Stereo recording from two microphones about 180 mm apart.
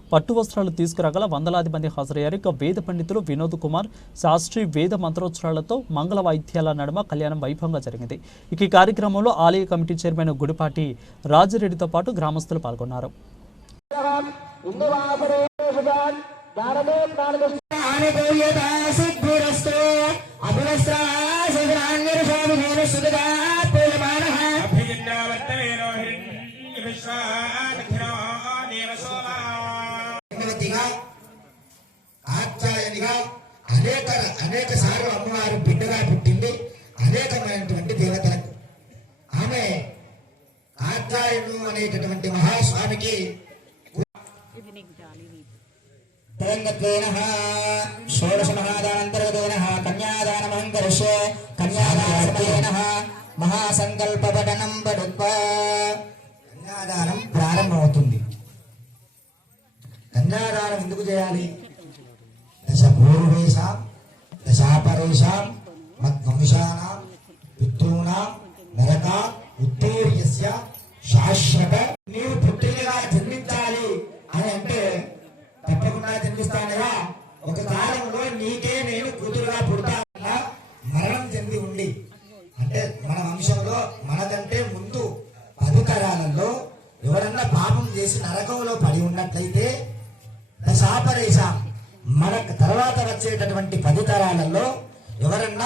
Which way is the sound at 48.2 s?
40° left (ahead or behind).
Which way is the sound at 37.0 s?
65° right (ahead or behind).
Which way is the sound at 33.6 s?
65° right (ahead or behind).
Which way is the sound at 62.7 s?
15° right (ahead or behind).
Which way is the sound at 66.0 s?
30° right (ahead or behind).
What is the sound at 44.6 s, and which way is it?
Music, 15° left (ahead or behind).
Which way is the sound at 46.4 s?
50° left (ahead or behind).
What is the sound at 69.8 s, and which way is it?
Music, 40° right (ahead or behind).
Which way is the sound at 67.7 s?
35° right (ahead or behind).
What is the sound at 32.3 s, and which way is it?
Music, 65° right (ahead or behind).